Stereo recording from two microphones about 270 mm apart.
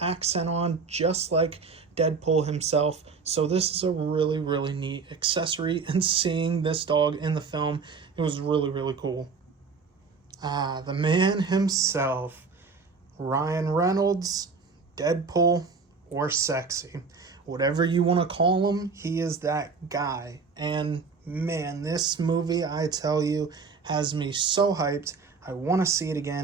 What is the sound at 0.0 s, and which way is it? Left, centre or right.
Speech, right.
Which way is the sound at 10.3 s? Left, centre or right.
Centre.